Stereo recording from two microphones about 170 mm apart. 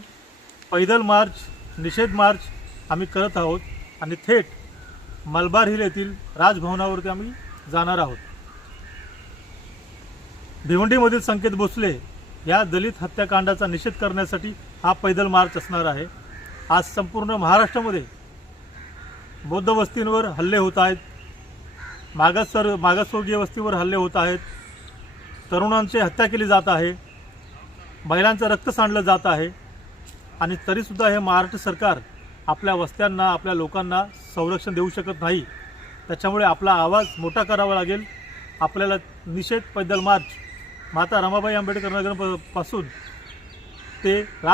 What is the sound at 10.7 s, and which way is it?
Speech, 25° left (ahead or behind).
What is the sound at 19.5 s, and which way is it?
Speech, 20° left (ahead or behind).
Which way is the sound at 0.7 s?
20° left (ahead or behind).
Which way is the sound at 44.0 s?
20° left (ahead or behind).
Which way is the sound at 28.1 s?
25° left (ahead or behind).